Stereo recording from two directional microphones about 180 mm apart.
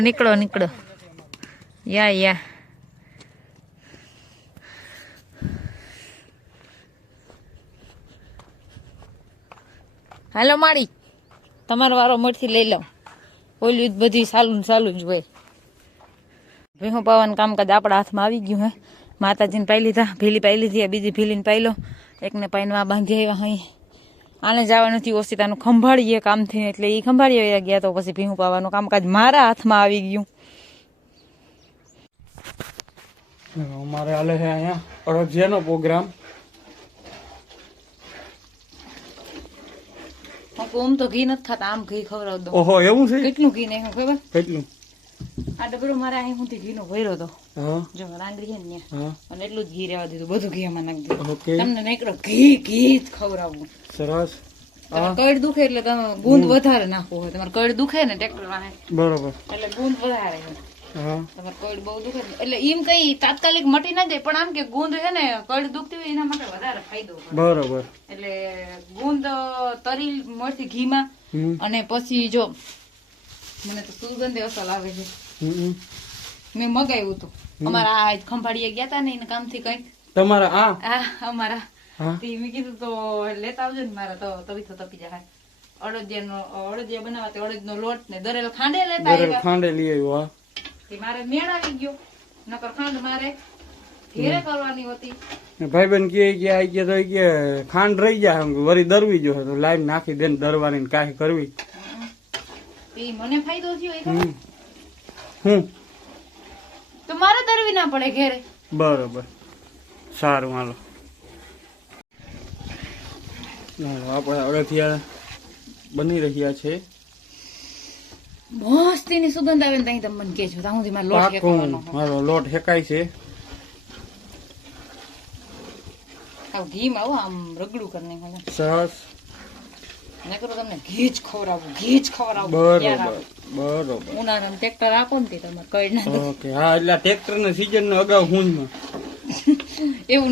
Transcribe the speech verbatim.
નીકળો નીકળો યા યા હાલો માળી તમારો વારો મળથી લઈ લો ઓલી બધી ચાલુ ને ચાલુ જ હોય ભીહું પાવાનું કામકાજ આપણા હાથમાં આવી ગયું હે માતાજીને પાઈ લીધા ભીલી પાઈ લીધી બીજી ભીલીને પાઈ લો એકને પાઈનમાં બાંધી આવ્યા અહીં આને જવાનું નથી ઓશિતાનું ખંભાળીએ કામથી એટલે એ ખંભાળીએ ગયા તો પછી ભીહું પાવાનું કામકાજ મારા હાથમાં આવી ગયું અમારે હાલે છે અહીંયા અડજીયાનો પ્રોગ્રામ ઓમ તો ઘી નથી ખાતા આમ ઘી ખવડાવ દો ઓહો એવું છે કેટલું ઘી નહીં ખબર કેટલું આ ડબરો મારે અહીં હું ઘી નો ભર્યો હતો જો રાંગડી છે ને અને એટલું જ ઘી રહેવા દીધું બધું ઘી એમાં નાખી દીધું તમને નીકળો ઘી ઘી જ ખવડાવવું સરસ કડ દુખે એટલે તમે ગુંદ વધારે નાખવું હોય તમારે કડ દુખે ને ટ્રેક્ટર વાળા બરોબર એટલે ગુંદ વધારે તમારે કડ બહુ દુખે એટલે એમ કઈ તાત્કાલિક મટી ના જાય પણ આમ કે ગુંદ છે ને કડ દુખતી હોય એના માટે વધારે ફાયદો બરોબર એટલે ગુંદ તરી મળતી ઘીમાં અને પછી જો મને તો સુગંધ અસલ આવે છે મેં મગાવ્યું હતું અમારા આ ખંભાળીએ ગયા હતા ને એના કામથી કઈક તમારા આ અમારા મેં કીધું તો લેતા આવજો ને મારા તો તવી તો તપી જાય અડદિયાનો અડદિયા બનાવવા અડદ નો લોટ ને દરેલ ખાંડે લેતા આવ્યા ખાંડે લઈ આવ્યો મારે મેળ આવી ગયો નકર ખાંડ મારે ઘેરે કરવાની હતી ભાઈ બેન કે આવી ગયા તો કે ખાંડ રહી જાય વરી દરવી જો તો લાઈન નાખી દે દરવાની કાંઈ કરવી મને ફાયદો થયો હમ તો મારે દરવી ના પડે ઘેરે બરોબર સારું હાલો આપણે અડદિયા બની રહ્યા છે મસ્તીની સુગંધ આવે ને ત્યાં તમે મને કહેજો ત્યાં સુધી મારો લોટ હેકવાનો મારો લોટ હેકાય છે આ ઘી માં આવો આમ રગડું કરીને સરસ ને કરો તમને ઘી જ ખવડાવું ઘી જ ખવડાવું બરોબર બરોબર ઉનાળામાં ટ્રેક્ટર આપો ને તમારે કઈ ના ઓકે હા એટલે ટ્રેક્ટર ના સીઝન નો અગાઉ હું એવું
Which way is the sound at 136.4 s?
25° left (ahead or behind).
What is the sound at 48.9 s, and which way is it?
Speech, 25° left (ahead or behind).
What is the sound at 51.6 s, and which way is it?
Speech, 60° left (ahead or behind).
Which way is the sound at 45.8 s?
60° left (ahead or behind).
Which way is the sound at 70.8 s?
40° left (ahead or behind).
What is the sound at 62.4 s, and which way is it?
A woman's voice, 55° left (ahead or behind).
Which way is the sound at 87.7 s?
30° left (ahead or behind).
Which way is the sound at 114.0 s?
40° left (ahead or behind).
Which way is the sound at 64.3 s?
10° left (ahead or behind).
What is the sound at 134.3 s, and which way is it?
Speech, 65° left (ahead or behind).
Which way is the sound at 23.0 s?
45° left (ahead or behind).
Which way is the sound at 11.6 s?
35° left (ahead or behind).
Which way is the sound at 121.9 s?
25° left (ahead or behind).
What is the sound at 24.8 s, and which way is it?
Speech, 5° left (ahead or behind).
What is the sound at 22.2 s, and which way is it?
Speech, 10° left (ahead or behind).